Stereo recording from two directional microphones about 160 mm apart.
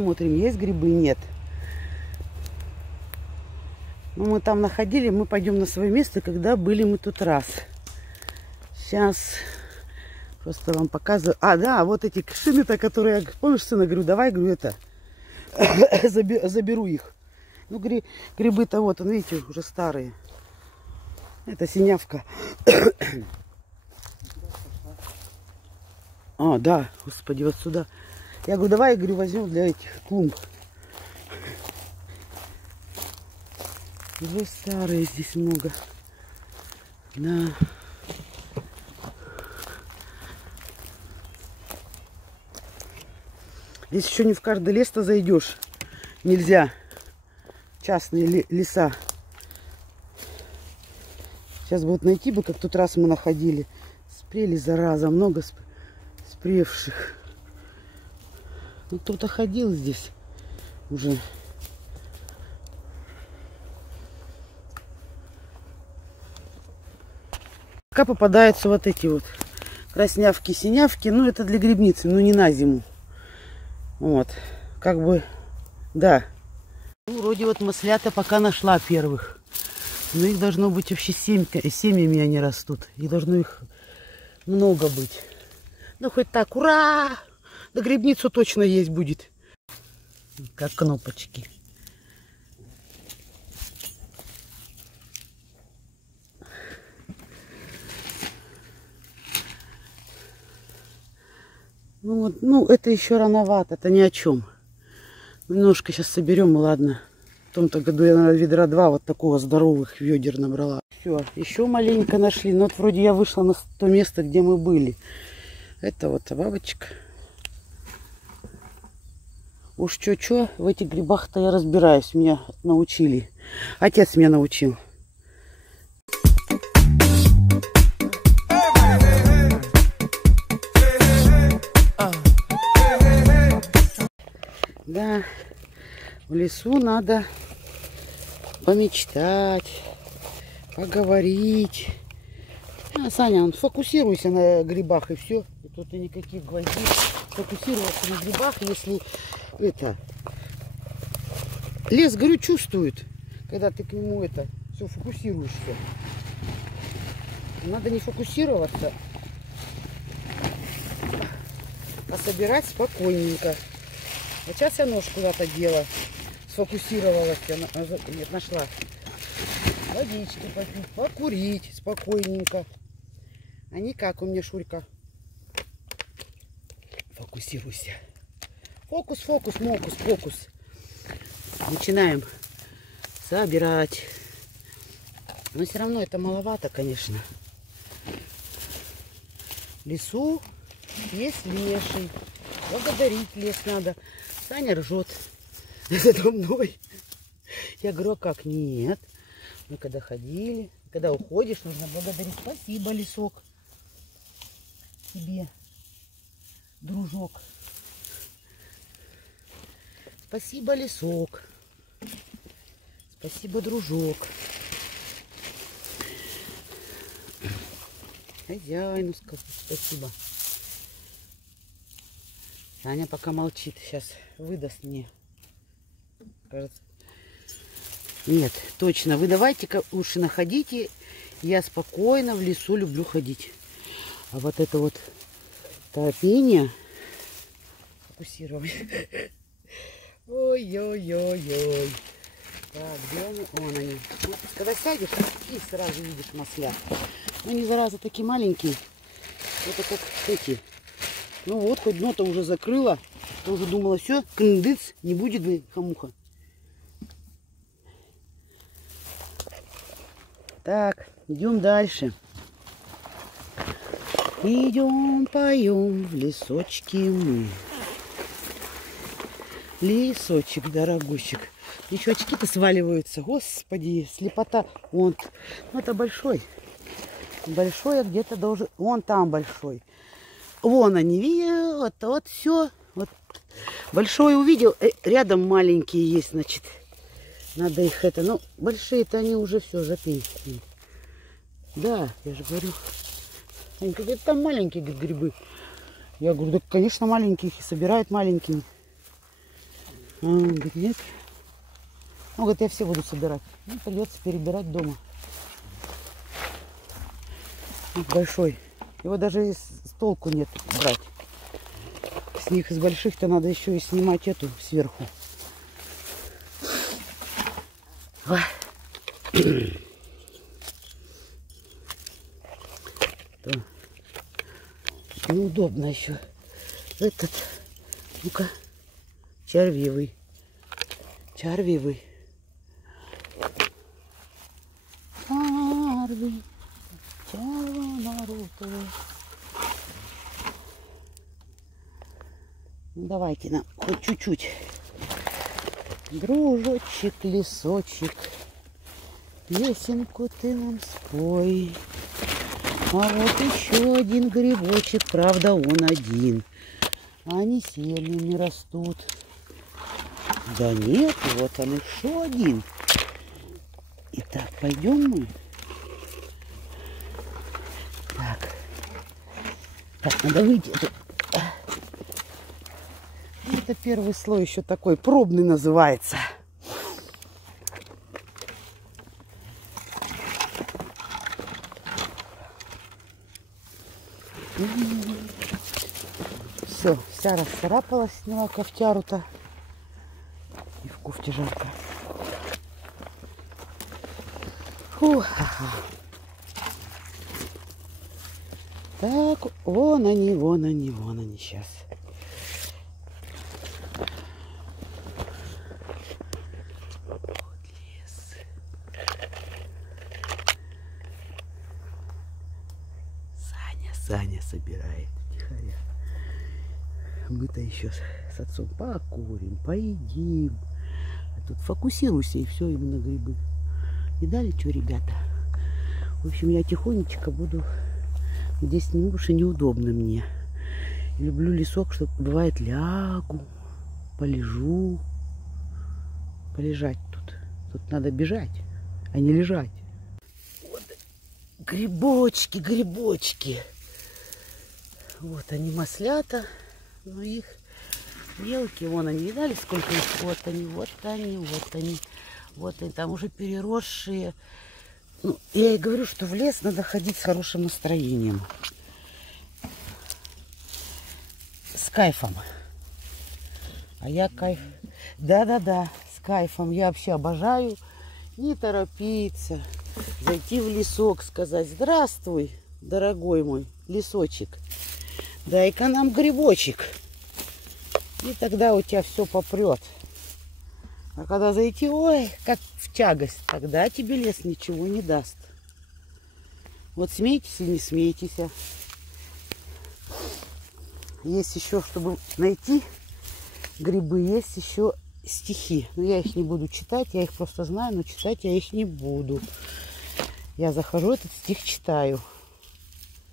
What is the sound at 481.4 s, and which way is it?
Speech, 40° left (ahead or behind).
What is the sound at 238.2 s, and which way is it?
Speech, 65° left (ahead or behind).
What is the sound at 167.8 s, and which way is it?
Speech, 65° left (ahead or behind).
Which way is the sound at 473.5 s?
20° left (ahead or behind).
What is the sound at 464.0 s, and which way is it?
Speech, 45° left (ahead or behind).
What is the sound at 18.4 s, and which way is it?
Speech, centre (ahead or behind).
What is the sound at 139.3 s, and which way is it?
Speech, 35° left (ahead or behind).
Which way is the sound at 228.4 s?
70° left (ahead or behind).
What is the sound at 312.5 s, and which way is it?
Speech, 55° right (ahead or behind).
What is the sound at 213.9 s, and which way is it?
Crumpling, 50° left (ahead or behind).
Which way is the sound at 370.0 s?
40° right (ahead or behind).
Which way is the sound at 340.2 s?
50° right (ahead or behind).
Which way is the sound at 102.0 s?
15° right (ahead or behind).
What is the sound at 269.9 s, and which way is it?
A child's voice, 55° left (ahead or behind).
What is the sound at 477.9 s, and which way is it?
Speech, 45° left (ahead or behind).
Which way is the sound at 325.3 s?
30° right (ahead or behind).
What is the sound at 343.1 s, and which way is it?
Speech, 40° right (ahead or behind).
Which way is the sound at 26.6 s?
10° right (ahead or behind).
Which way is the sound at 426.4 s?
15° right (ahead or behind).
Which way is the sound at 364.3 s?
65° right (ahead or behind).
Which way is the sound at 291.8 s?
30° right (ahead or behind).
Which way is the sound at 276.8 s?
65° right (ahead or behind).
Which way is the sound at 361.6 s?
55° right (ahead or behind).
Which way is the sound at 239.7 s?
50° left (ahead or behind).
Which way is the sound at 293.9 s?
10° right (ahead or behind).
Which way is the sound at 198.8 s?
70° left (ahead or behind).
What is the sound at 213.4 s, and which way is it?
Speech, 60° left (ahead or behind).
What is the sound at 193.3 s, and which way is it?
Speech, 65° left (ahead or behind).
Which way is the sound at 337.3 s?
25° right (ahead or behind).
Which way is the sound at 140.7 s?
70° left (ahead or behind).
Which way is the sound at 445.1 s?
15° left (ahead or behind).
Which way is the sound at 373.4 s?
50° right (ahead or behind).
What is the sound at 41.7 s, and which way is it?
Walk, 10° right (ahead or behind).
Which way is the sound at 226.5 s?
65° left (ahead or behind).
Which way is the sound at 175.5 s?
60° left (ahead or behind).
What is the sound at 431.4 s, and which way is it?
Speech, 15° right (ahead or behind).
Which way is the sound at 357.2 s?
25° right (ahead or behind).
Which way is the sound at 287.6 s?
35° right (ahead or behind).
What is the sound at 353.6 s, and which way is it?
Speech, 60° right (ahead or behind).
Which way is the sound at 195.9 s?
65° left (ahead or behind).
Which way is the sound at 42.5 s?
25° right (ahead or behind).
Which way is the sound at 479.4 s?
30° left (ahead or behind).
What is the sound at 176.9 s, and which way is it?
Keys jangling, 65° left (ahead or behind).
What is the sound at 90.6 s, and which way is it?
Speech, centre (ahead or behind).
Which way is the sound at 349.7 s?
35° right (ahead or behind).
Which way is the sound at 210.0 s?
90° left.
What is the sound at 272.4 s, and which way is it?
Chopping, 90° left.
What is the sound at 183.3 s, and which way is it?
Speech, 90° left.